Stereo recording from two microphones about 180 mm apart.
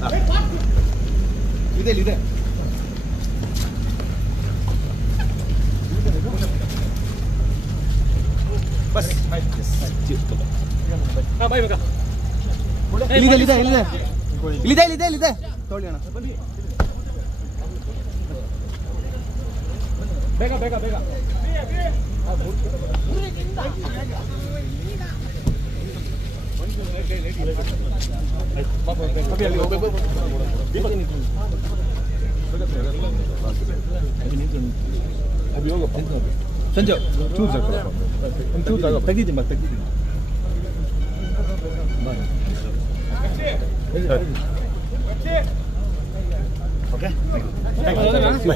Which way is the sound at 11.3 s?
55° right (ahead or behind).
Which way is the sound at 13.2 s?
30° right (ahead or behind).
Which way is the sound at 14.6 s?
10° right (ahead or behind).